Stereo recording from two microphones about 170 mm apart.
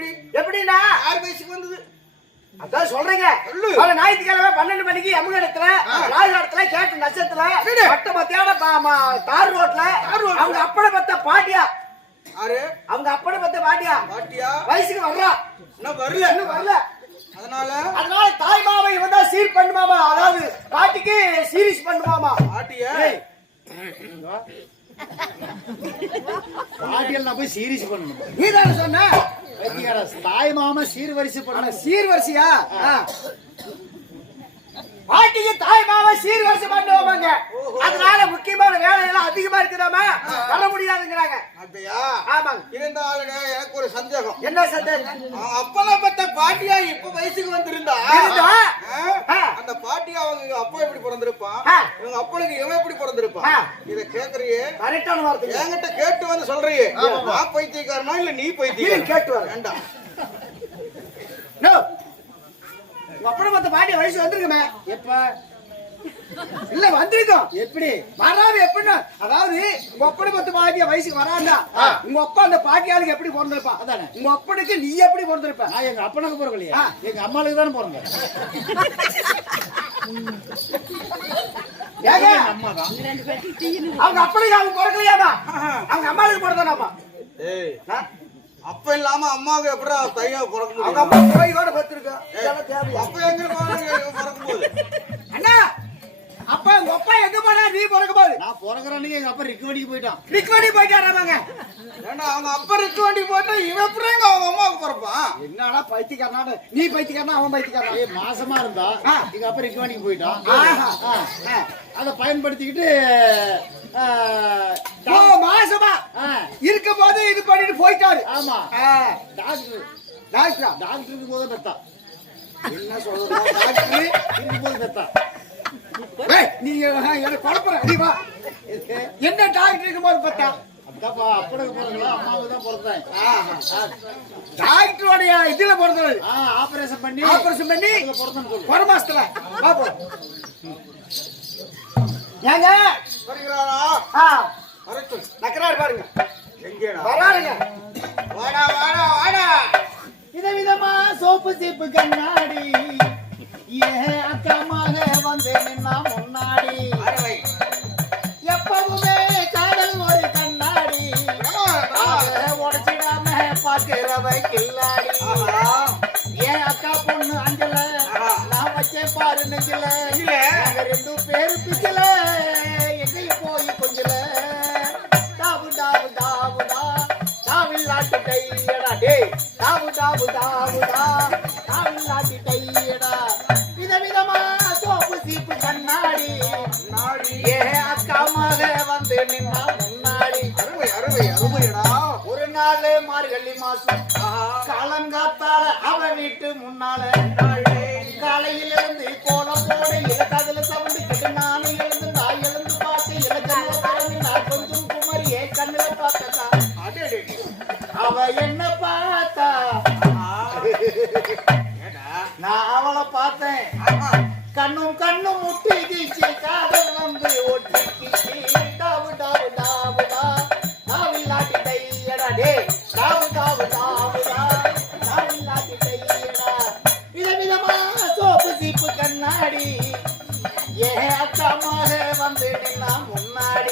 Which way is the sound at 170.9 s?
15° left (ahead or behind).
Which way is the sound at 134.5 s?
75° left (ahead or behind).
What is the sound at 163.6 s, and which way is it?
Music, 15° left (ahead or behind).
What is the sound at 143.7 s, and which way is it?
Speech, 20° right (ahead or behind).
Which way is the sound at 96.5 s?
65° left (ahead or behind).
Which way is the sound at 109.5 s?
50° left (ahead or behind).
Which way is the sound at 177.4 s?
15° left (ahead or behind).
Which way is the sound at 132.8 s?
70° left (ahead or behind).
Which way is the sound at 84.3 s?
5° left (ahead or behind).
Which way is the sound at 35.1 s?
35° left (ahead or behind).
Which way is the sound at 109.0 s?
70° left (ahead or behind).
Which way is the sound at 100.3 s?
70° left (ahead or behind).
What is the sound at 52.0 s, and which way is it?
Speech, centre (ahead or behind).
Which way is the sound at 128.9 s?
50° left (ahead or behind).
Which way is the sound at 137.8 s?
75° left (ahead or behind).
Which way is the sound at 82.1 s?
45° left (ahead or behind).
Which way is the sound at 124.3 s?
50° right (ahead or behind).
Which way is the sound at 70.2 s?
60° left (ahead or behind).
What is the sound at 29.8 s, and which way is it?
Speech, 50° left (ahead or behind).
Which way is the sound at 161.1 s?
Centre (ahead or behind).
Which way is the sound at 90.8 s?
10° left (ahead or behind).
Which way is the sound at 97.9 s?
70° left (ahead or behind).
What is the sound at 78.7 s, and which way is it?
Speech, 45° right (ahead or behind).